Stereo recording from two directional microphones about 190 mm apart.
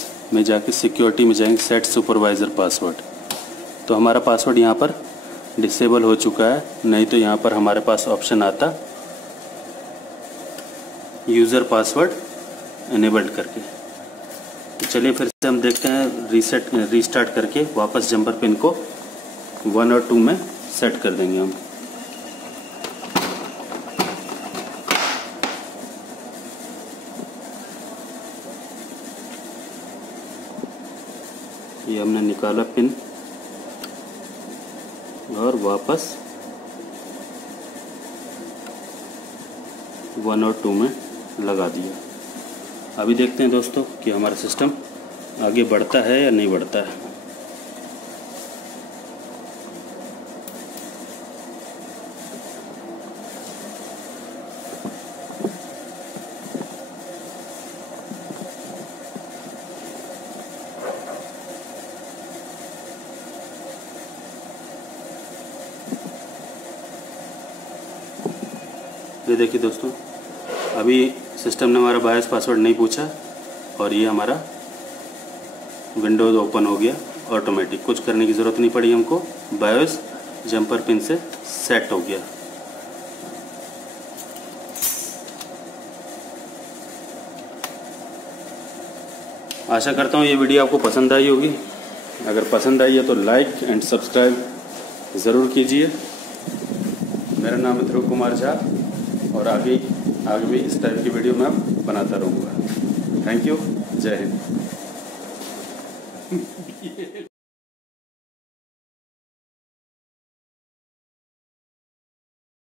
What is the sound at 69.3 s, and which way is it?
Speech, 5° left (ahead or behind).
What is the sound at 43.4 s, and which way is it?
A man's voice, 45° left (ahead or behind).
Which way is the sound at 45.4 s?
55° left (ahead or behind).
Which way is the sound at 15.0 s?
5° left (ahead or behind).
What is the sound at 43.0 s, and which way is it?
Speech, 25° left (ahead or behind).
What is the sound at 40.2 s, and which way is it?
Speech, 25° left (ahead or behind).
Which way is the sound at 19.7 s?
10° left (ahead or behind).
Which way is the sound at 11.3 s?
5° left (ahead or behind).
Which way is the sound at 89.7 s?
Centre (ahead or behind).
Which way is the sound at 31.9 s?
20° left (ahead or behind).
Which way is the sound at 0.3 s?
20° left (ahead or behind).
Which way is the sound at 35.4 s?
25° left (ahead or behind).